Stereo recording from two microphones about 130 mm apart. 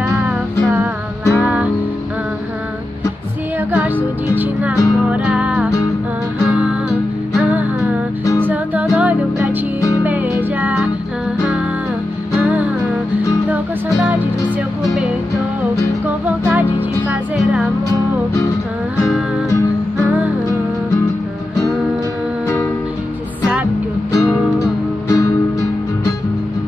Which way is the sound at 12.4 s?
10° right (ahead or behind).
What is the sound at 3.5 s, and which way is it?
Music, 15° right (ahead or behind).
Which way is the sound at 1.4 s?
10° right (ahead or behind).